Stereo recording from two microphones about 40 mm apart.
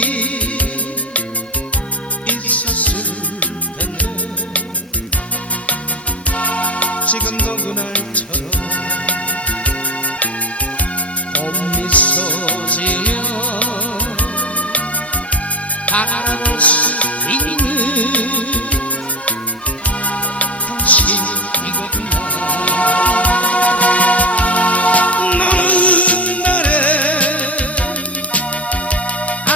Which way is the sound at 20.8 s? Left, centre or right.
Left.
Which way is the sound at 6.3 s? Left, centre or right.
Left.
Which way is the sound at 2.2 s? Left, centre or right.
Left.